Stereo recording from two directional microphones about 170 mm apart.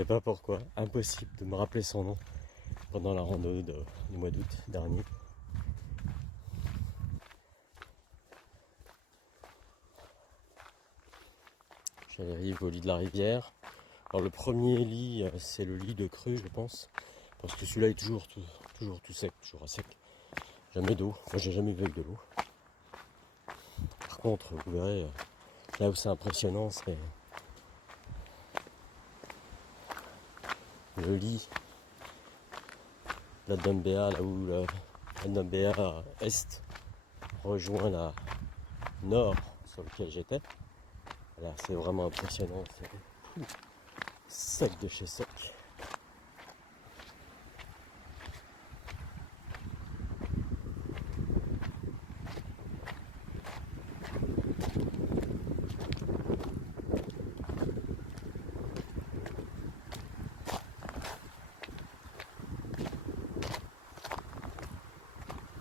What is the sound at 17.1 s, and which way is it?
Walk, 30° left (ahead or behind).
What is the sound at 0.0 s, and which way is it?
Speech, 20° left (ahead or behind).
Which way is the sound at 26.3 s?
20° left (ahead or behind).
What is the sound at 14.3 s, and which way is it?
Speech, 15° left (ahead or behind).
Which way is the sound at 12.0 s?
20° left (ahead or behind).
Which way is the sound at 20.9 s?
25° left (ahead or behind).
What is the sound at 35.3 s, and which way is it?
Speech, 25° left (ahead or behind).